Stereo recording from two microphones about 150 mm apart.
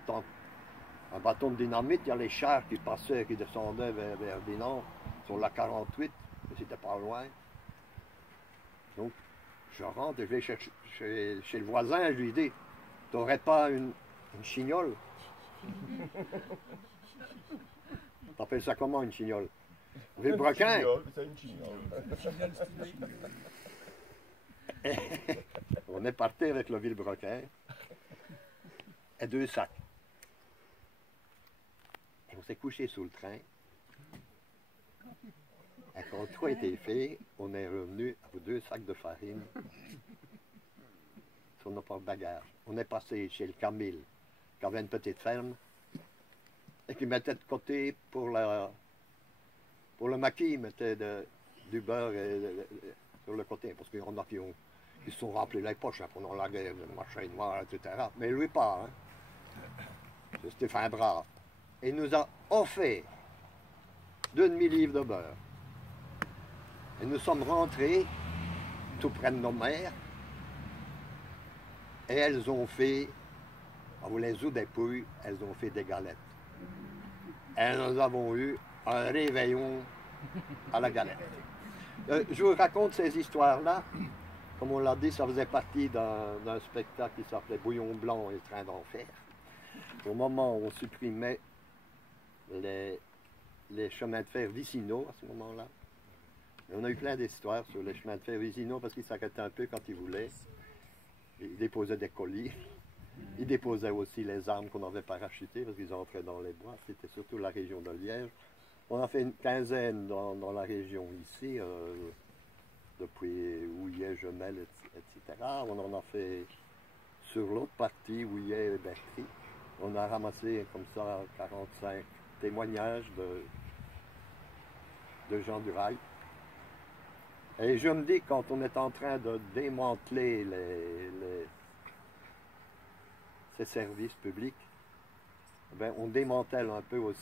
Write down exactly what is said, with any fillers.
Dans, à bâton de dynamite, il y a les chars qui passaient, qui descendaient vers, vers Dinan, sur la quarante-huit, mais c'était pas loin. Donc, je rentre et je vais chercher, chez, chez le voisin et je lui dis, t'aurais pas une, une chignole? T'appelles ça comment, une chignole? Vilebrequin. On est parti avec le Vilebrequin et deux sacs. Et on s'est couché sous le train. Et quand tout a été fait, on est revenu avec deux sacs de farine sur nos porte-bagages. On est passé chez le Camille, qui avait une petite ferme, et qui mettait de côté pour, la, pour le maquis, il mettait de, du beurre et, de, de, sur le côté, parce qu'on a on, ils se sont remplis les poches hein, pendant la guerre, le marché noir, et cetera. Mais lui pas, hein. C'était fin brave. Et il nous a offert deux demi-livres de beurre. Et nous sommes rentrés tout près de nos mères, et elles ont fait, avec les os des pouilles, elles ont fait des galettes. Et nous avons eu un réveillon à la galette. Euh, je vous raconte ces histoires-là. Comme on l'a dit, ça faisait partie d'un spectacle qui s'appelait Bouillon blanc et Train d'enfer. Au moment où on supprimait les, les chemins de fer vicinaux, à ce moment-là, on a eu plein d'histoires sur les chemins de fer vicinaux parce qu'ils s'arrêtaient un peu quand ils voulaient. Ils déposaient des colis. Ils déposaient aussi les armes qu'on avait parachutées parce qu'ils entraient dans les bois. C'était surtout la région de Liège. On a fait une quinzaine dans, dans la région ici, euh, depuis Houillet, Jemelle, et cetera. On en a fait sur l'autre partie, Houillet et Bertry. On a ramassé comme ça quarante-cinq témoignages de, de gens du rail. Et je me dis, quand on est en train de démanteler les, les, ces services publics, ben, on démantèle un peu aussi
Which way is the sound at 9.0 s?
10° left (ahead or behind).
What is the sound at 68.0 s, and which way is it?
Vehicle, 45° left (ahead or behind).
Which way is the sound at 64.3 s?
5° left (ahead or behind).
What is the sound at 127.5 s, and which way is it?
Speech, 10° left (ahead or behind).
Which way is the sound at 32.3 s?
10° left (ahead or behind).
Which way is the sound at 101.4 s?
10° left (ahead or behind).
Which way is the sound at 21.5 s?
50° right (ahead or behind).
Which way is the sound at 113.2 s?
15° left (ahead or behind).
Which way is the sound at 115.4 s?
15° left (ahead or behind).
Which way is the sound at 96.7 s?
10° left (ahead or behind).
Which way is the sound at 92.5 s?
10° left (ahead or behind).